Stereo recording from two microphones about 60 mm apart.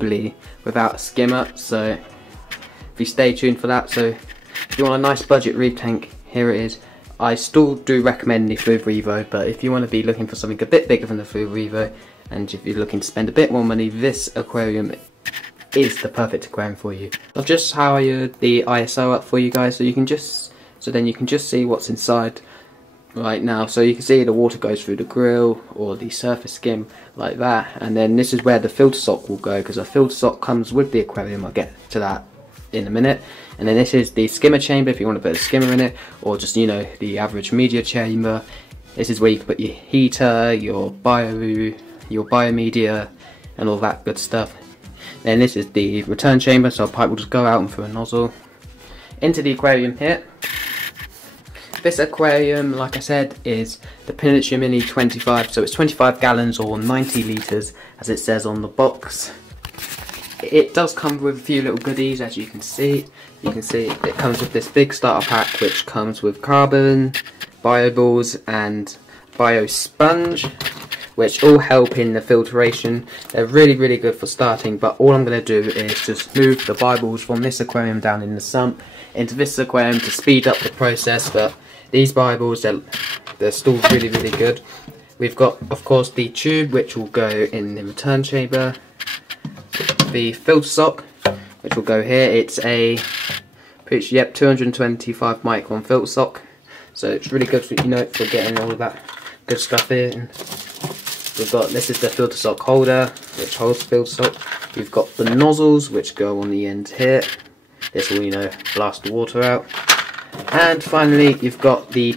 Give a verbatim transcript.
without a skimmer, so if you stay tuned for that. So if you want a nice budget reef tank, here it is. I still do recommend the Fuva Revo, but if you want to be looking for something a bit bigger than the Fuva Revo, and if you're looking to spend a bit more money, this aquarium is the perfect aquarium for you. I've just hired the I S O up for you guys, so you can just so then you can just see what's inside right now. So you can see the water goes through the grill or the surface skim like that, and then this is where the filter sock will go, because a filter sock comes with the aquarium. I'll get to that in a minute. And then this is the skimmer chamber if you want to put a skimmer in it, or just, you know, the average media chamber. This is where you can put your heater, your bio your biomedia and all that good stuff. Then this is the return chamber, so a pipe will just go out and through a nozzle into the aquarium here. This aquarium, like I said, is the Pinature Mini twenty-five, so it's twenty-five gallons or ninety litres as it says on the box. It does come with a few little goodies, as you can see. You can see it comes with this big starter pack, which comes with carbon, bio balls and bio sponge, which all help in the filtration. They're really really good for starting, but all I'm going to do is just move the bio balls from this aquarium down in the sump into this aquarium to speed up the process. But these bio balls, they're, they're still really really good. We've got, of course, the tube, which will go in the return chamber. The filter sock, which will go here. It's a pitch, yep, two hundred twenty-five micron filter sock, so it's really good for, you know, for getting all of that good stuff in. We've got, this is the filter sock holder, which holds the filter sock. You've got the nozzles, which go on the end here. This will, you know, blast the water out. And finally, you've got the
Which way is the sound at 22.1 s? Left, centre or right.
Right.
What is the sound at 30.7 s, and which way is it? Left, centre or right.
Speech, centre.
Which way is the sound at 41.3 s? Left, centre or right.
Centre.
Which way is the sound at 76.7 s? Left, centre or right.
Right.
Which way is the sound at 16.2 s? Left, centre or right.
Right.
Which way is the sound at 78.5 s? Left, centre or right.
Right.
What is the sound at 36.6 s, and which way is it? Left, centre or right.
Speech, right.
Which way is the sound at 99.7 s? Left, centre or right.
Right.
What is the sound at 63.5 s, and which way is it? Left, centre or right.
Speech, centre.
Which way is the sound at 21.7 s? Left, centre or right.
Right.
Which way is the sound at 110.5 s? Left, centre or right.
Centre.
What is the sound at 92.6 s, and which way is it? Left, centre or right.
Speech, centre.